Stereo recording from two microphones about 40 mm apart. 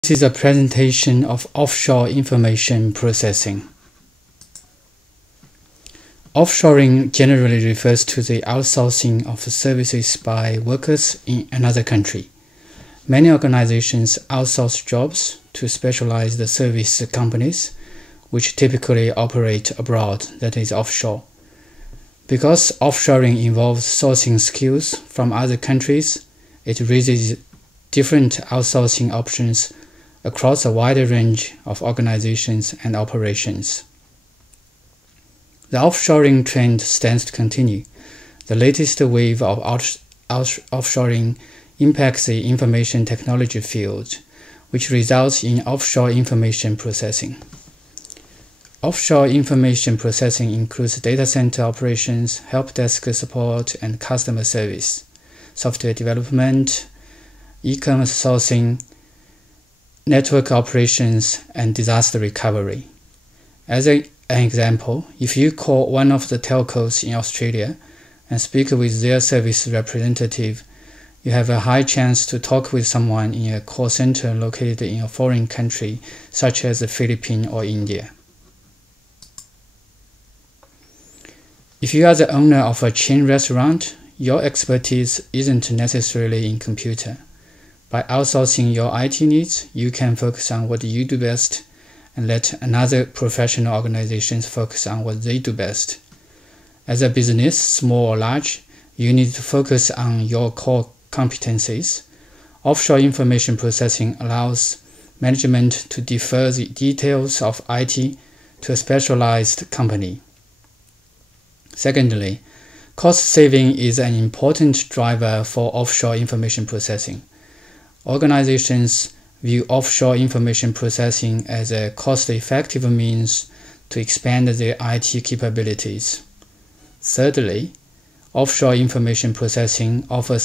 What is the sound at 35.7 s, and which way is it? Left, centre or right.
Speech, left.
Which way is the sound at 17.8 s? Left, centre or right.
Centre.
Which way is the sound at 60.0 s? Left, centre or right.
Left.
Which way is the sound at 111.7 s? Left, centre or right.
Left.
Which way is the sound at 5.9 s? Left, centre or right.
Left.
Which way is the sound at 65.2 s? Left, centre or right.
Left.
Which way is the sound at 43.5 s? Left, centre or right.
Left.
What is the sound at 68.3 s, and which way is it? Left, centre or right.
Speech, left.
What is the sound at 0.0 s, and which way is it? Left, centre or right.
Speech, left.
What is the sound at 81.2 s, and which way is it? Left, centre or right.
Speech, left.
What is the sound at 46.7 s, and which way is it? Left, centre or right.
Computer keyboard, left.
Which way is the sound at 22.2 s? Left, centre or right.
Left.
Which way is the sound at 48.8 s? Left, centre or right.
Left.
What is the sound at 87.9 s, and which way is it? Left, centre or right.
Speech, left.